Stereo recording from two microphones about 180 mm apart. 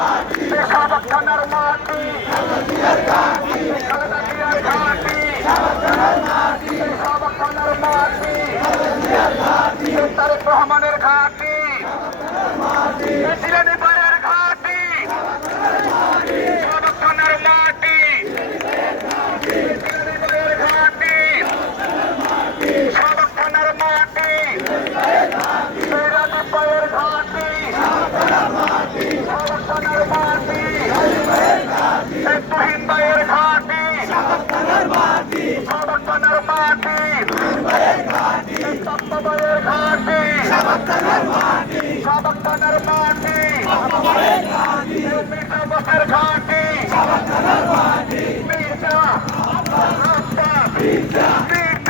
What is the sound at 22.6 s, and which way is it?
Crowd, 60° right (ahead or behind).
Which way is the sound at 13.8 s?
20° right (ahead or behind).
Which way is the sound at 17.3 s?
75° right (ahead or behind).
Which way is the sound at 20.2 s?
55° right (ahead or behind).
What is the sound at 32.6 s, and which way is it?
Vehicle, 10° right (ahead or behind).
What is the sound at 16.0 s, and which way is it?
Battle cry, 60° right (ahead or behind).